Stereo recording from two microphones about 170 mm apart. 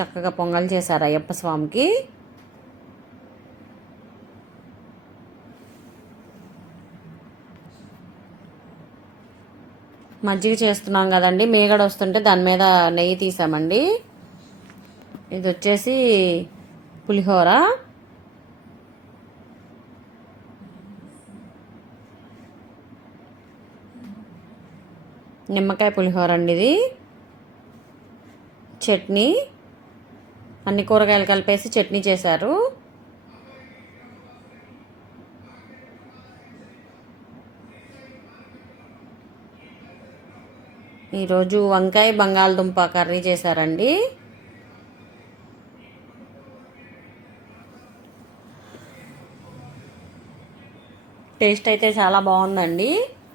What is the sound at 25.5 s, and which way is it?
A woman's voice, 20° right (ahead or behind).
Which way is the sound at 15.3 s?
20° right (ahead or behind).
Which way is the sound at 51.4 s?
25° right (ahead or behind).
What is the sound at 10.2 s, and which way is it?
A woman's voice, 20° right (ahead or behind).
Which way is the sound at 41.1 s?
20° right (ahead or behind).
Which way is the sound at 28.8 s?
20° right (ahead or behind).